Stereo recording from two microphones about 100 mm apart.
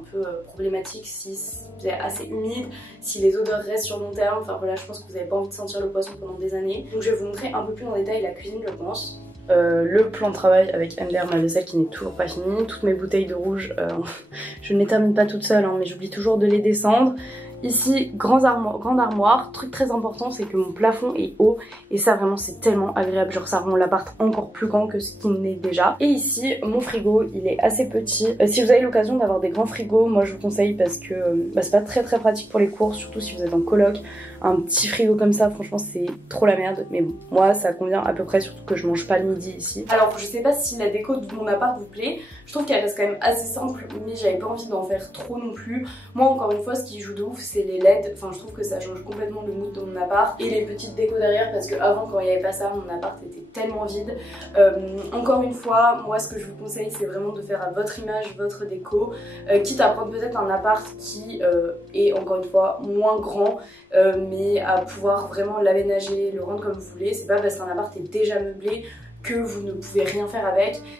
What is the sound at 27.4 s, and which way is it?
Speech, 15° right (ahead or behind).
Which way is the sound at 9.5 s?
15° right (ahead or behind).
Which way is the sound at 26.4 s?
15° right (ahead or behind).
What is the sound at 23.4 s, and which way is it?
Speech, 15° right (ahead or behind).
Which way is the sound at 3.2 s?
15° left (ahead or behind).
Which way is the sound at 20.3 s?
15° right (ahead or behind).